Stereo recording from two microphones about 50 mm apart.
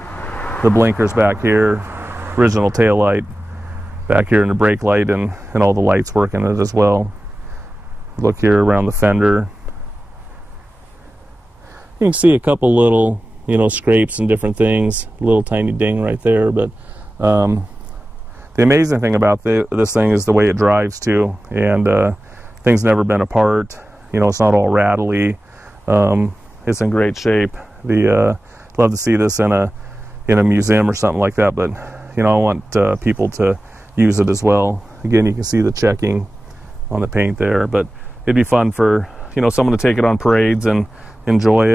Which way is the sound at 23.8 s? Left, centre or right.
Right.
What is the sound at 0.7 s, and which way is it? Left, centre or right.
Speech, right.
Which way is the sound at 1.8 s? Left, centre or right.
Right.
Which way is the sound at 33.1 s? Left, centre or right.
Right.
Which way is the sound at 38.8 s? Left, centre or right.
Centre.